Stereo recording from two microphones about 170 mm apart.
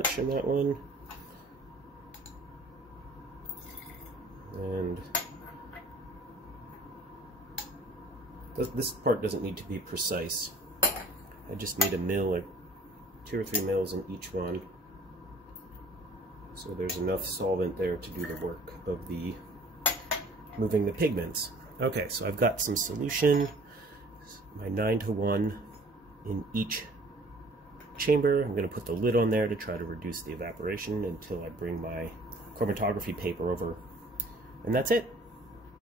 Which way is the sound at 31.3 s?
50° right (ahead or behind).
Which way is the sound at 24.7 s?
55° right (ahead or behind).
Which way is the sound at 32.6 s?
60° right (ahead or behind).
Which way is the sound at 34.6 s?
55° right (ahead or behind).